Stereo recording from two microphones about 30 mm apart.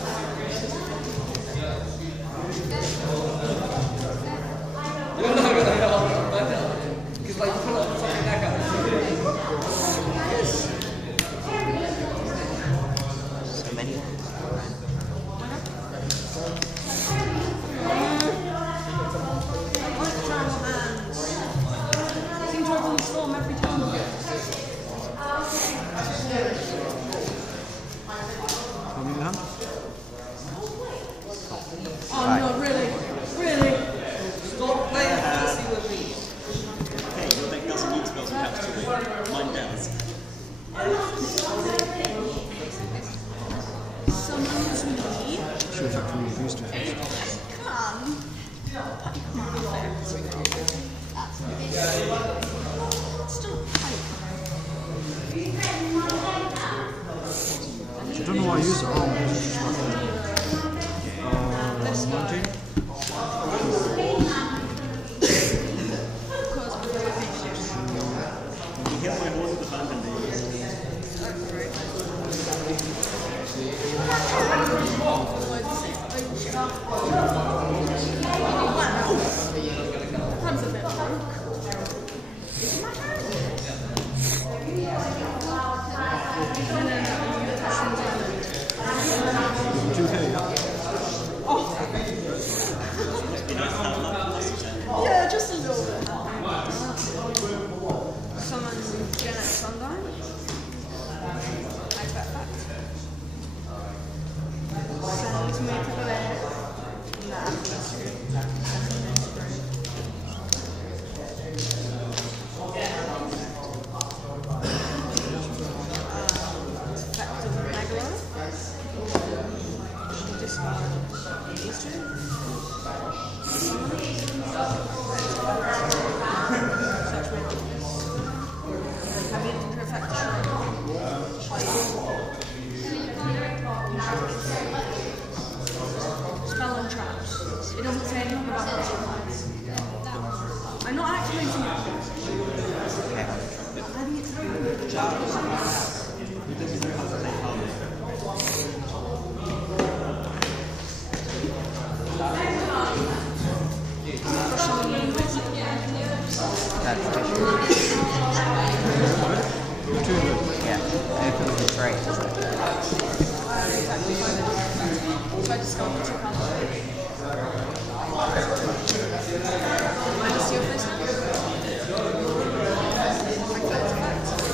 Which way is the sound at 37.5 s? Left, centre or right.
Centre.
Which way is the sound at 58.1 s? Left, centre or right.
Centre.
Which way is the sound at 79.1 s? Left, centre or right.
Right.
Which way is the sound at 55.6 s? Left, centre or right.
Centre.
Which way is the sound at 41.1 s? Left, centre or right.
Centre.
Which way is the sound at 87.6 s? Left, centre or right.
Centre.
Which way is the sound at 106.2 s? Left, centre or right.
Centre.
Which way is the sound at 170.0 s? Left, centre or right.
Centre.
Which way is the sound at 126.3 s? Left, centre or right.
Centre.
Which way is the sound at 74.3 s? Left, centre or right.
Centre.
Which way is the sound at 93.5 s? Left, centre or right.
Centre.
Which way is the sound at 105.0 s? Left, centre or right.
Centre.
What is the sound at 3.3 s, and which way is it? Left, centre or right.
Music, centre.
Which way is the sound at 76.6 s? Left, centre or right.
Centre.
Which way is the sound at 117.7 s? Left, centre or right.
Centre.